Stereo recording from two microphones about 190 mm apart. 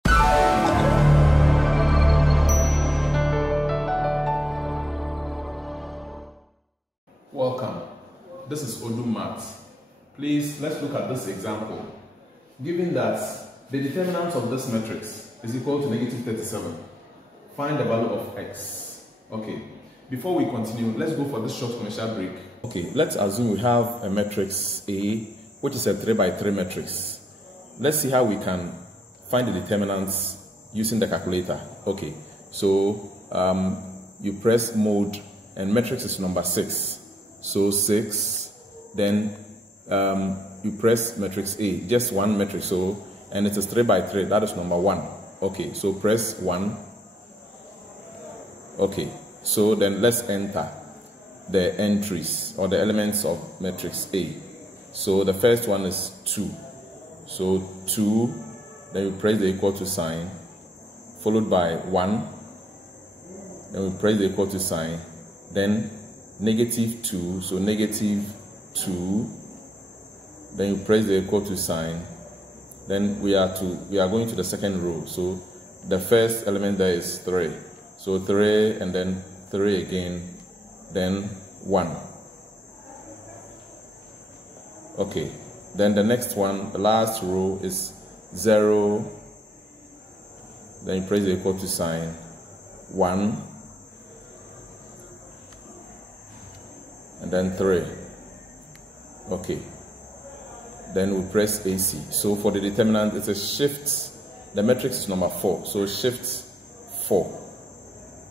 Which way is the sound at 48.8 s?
30° right (ahead or behind).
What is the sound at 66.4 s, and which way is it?
Speech, 30° right (ahead or behind).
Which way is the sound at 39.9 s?
35° right (ahead or behind).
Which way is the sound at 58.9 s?
30° right (ahead or behind).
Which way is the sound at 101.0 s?
30° right (ahead or behind).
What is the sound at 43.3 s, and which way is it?
A man's voice, 35° right (ahead or behind).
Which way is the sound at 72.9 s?
30° right (ahead or behind).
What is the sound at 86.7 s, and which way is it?
Speech, 30° right (ahead or behind).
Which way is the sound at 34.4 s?
35° right (ahead or behind).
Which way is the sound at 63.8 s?
30° right (ahead or behind).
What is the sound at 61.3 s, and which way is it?
Speech, 30° right (ahead or behind).